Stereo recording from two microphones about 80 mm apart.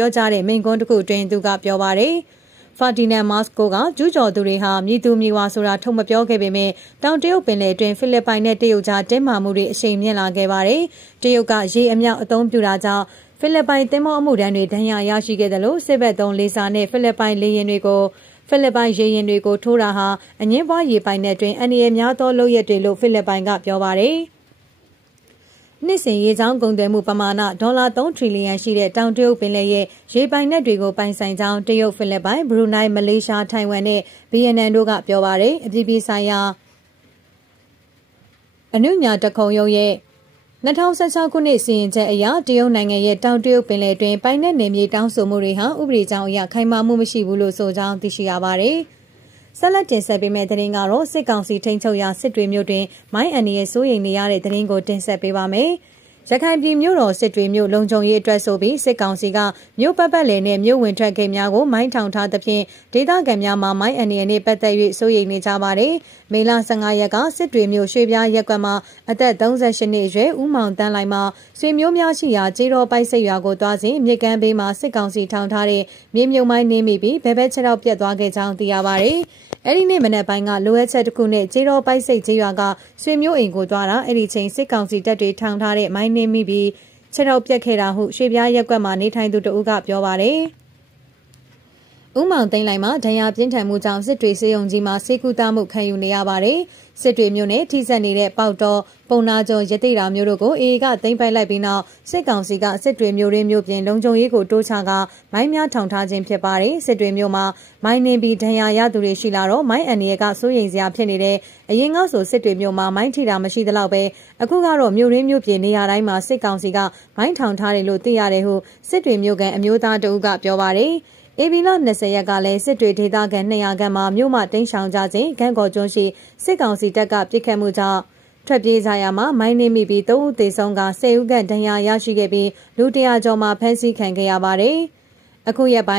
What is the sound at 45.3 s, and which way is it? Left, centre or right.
Speech, right.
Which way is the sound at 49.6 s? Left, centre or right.
Right.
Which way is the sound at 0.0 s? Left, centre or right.
Right.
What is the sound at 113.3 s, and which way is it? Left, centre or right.
A woman's voice, right.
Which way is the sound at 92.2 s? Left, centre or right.
Right.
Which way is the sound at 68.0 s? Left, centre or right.
Right.